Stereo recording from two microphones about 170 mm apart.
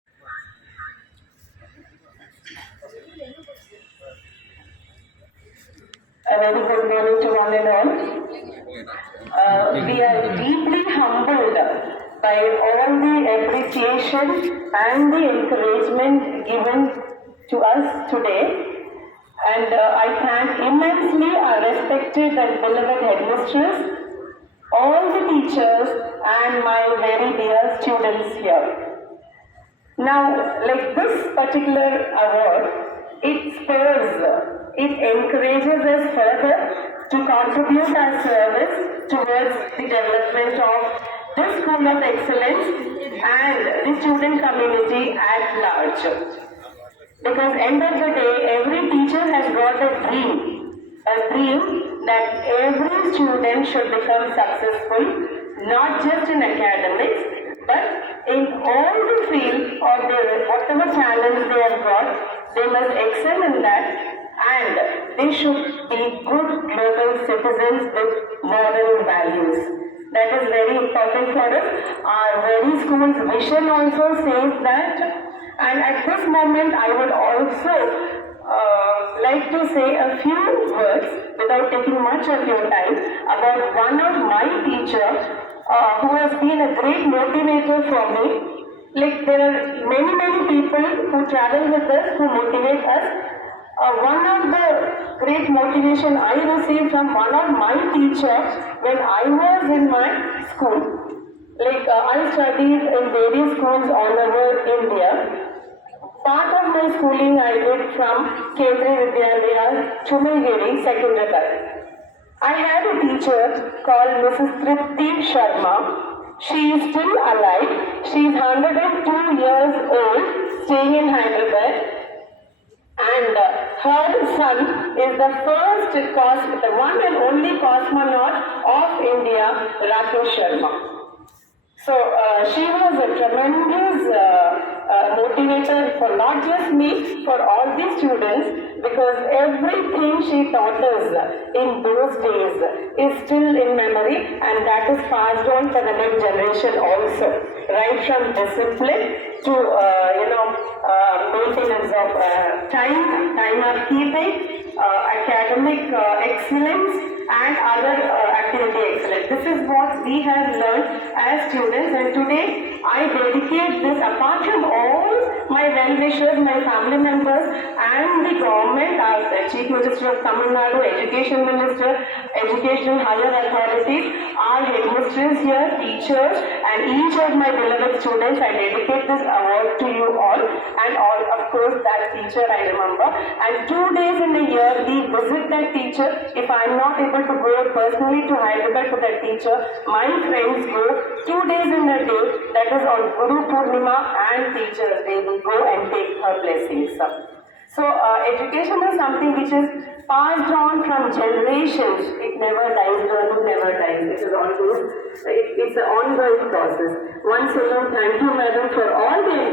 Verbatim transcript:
A very good morning to one and all. Uh, we are deeply humbled by all the appreciation and the encouragement given to us today. And uh, I thank immensely our respected and beloved headmistress, all the teachers and my very dear students here. Now, like this particular award, it spurs, it encourages us further to contribute our service towards the development of this School of Excellence and the student community at large. Because end of the day, every teacher has got a dream, a dream that every student should become successful, not just in academics, but in all the fields or their whatever talents they have got, they must excel in that, and they should be good global citizens with moral values. That is very important for us. Our very school's vision also says that. And at this moment, I would also uh, like to say a few words, without taking much of your time, about one of my teachers uh, who has been a great motivator for me. Like there are many, many people who travel with us, who motivate us. Uh, one of the great motivation I received from one of my teachers when I was in my school. Like uh, I studied in various schools all over India. Part of my schooling I did from Kendriya Vidyalaya, Chumilgiri, Secondary. I had a teacher called Missus Tripti Sharma. She is still alive. She is one hundred two years old, staying in Hyderabad. And uh, her son is the first, cos the one and only cosmonaut of India, Rakesh Sharma. So uh, she was a tremendous uh, uh, motivator for not just me, for all the students, because everything she taught us in those days is still in memory, and that is passed on for the next generation also, right from discipline to uh, you know uh, maintenance of uh, time, time of keeping, uh, academic uh, excellence, and other uh, activity excellence. This is what we have learned as students, and today I dedicate this, apart from all my well-wishers, my family members, and the government, as the Chief Minister of Tamil Nadu, Education Minister, Educational Higher Authorities, our headmistresses here, teachers, and each of my beloved students, I dedicate this award to you all, and all, of course, that teacher I remember. And two days in a year, we visit that teacher. If I am not able to go personally to Hyderabad to that teacher, my friends go two days in a day, that is on Guru Purnima and Teachers Day. We go and take her blessings. So uh, education is something which is passed on from generations. It never dies, learning never dies. It is always, it, it's an ongoing process. Once again, thank you, madam, for all the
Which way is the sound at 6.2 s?
55° left (ahead or behind).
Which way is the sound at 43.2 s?
45° left (ahead or behind).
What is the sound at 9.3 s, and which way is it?
A man's voice, 55° left (ahead or behind).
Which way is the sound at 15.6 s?
35° right (ahead or behind).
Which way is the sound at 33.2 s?
45° left (ahead or behind).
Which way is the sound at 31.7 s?
35° left (ahead or behind).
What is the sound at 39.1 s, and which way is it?
A woman's voice, 40° left (ahead or behind).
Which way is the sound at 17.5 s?
35° right (ahead or behind).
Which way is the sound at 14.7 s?
5° right (ahead or behind).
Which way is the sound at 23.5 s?
40° right (ahead or behind).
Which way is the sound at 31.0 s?
20° left (ahead or behind).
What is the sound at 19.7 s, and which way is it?
A man's voice, 35° right (ahead or behind).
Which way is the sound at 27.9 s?
30° right (ahead or behind).